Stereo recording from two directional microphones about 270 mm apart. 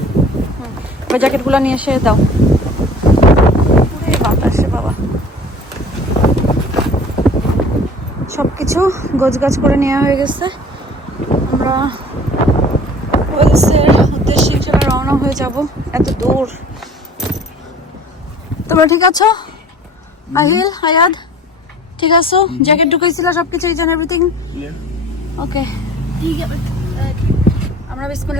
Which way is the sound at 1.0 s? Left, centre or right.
Centre.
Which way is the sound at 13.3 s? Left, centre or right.
Right.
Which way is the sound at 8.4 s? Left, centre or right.
Centre.